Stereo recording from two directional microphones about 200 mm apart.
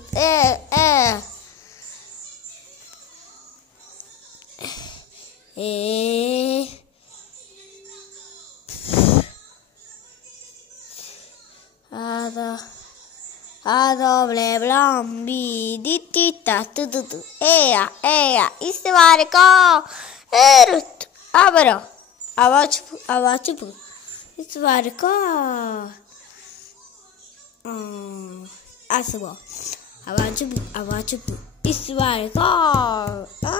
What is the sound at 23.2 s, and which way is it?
A child's voice, 25° left (ahead or behind).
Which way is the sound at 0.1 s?
15° left (ahead or behind).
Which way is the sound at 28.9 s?
40° left (ahead or behind).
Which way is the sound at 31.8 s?
30° left (ahead or behind).